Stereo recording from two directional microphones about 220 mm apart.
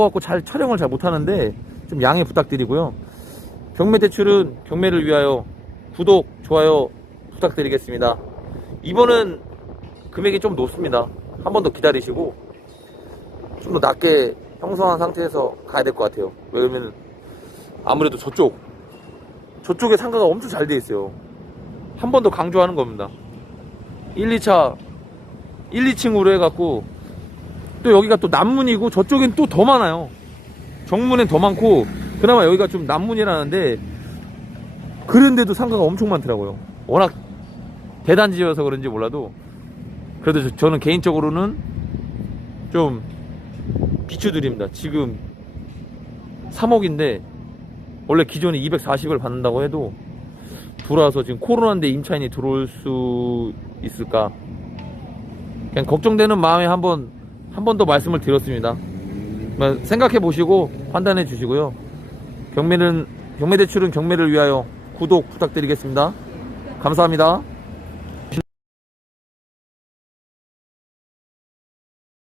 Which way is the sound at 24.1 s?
Centre (ahead or behind).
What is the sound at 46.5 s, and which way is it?
A man's voice, 5° right (ahead or behind).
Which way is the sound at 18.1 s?
25° right (ahead or behind).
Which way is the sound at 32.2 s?
10° right (ahead or behind).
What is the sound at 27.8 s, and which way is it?
Speech, 10° right (ahead or behind).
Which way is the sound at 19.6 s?
10° right (ahead or behind).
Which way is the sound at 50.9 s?
5° right (ahead or behind).